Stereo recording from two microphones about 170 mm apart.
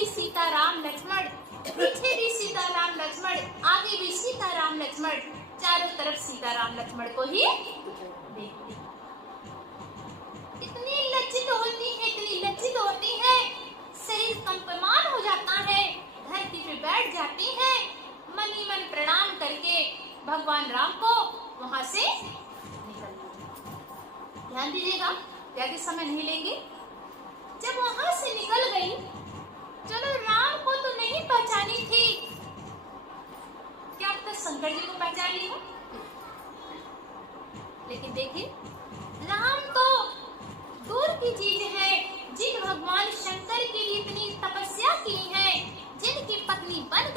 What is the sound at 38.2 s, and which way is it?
A woman's voice, 10° right (ahead or behind).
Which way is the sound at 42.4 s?
15° right (ahead or behind).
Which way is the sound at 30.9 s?
10° right (ahead or behind).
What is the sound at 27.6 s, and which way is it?
A woman's voice, 15° right (ahead or behind).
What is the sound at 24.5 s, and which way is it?
A woman's voice, 15° right (ahead or behind).